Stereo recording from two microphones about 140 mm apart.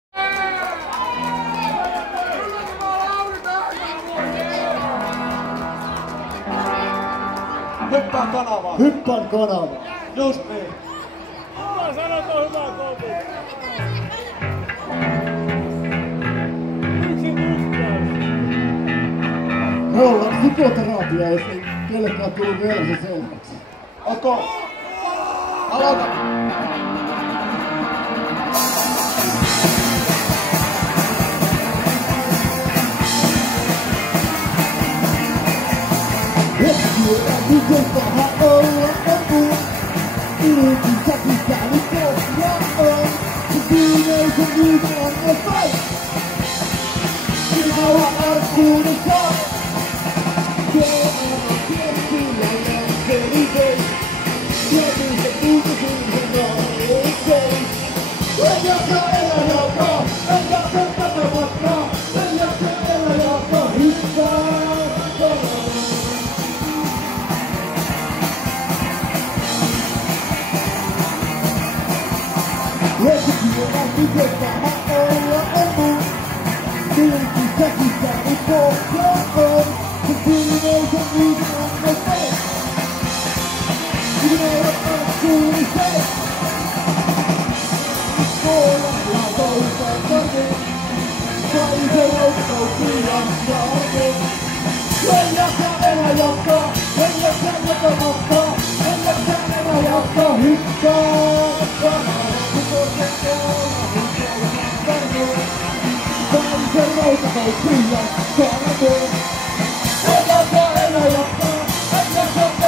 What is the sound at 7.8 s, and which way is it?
A man's voice, 20° left (ahead or behind).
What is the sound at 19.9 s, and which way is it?
A man's voice, 25° left (ahead or behind).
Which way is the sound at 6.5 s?
30° left (ahead or behind).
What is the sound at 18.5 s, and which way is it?
Music, 15° left (ahead or behind).